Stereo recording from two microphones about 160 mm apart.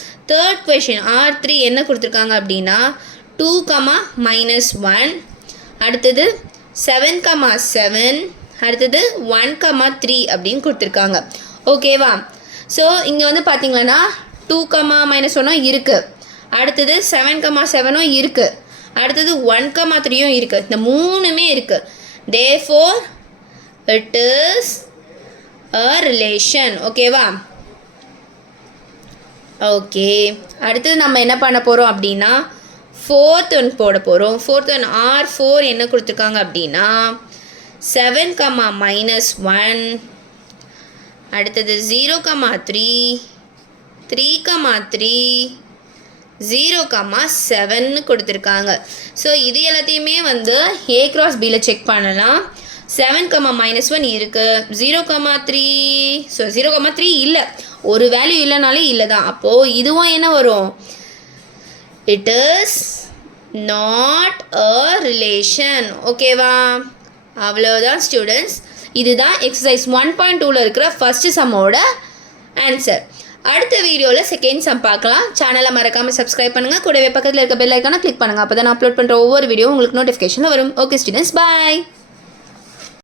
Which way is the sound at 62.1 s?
40° right (ahead or behind).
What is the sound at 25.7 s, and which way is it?
A woman's voice, 40° right (ahead or behind).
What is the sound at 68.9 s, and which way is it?
A woman's voice, 35° right (ahead or behind).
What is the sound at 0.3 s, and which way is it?
A woman's voice, 40° right (ahead or behind).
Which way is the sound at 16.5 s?
40° right (ahead or behind).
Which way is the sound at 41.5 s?
45° right (ahead or behind).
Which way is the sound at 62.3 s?
40° right (ahead or behind).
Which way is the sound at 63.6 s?
45° right (ahead or behind).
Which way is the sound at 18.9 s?
40° right (ahead or behind).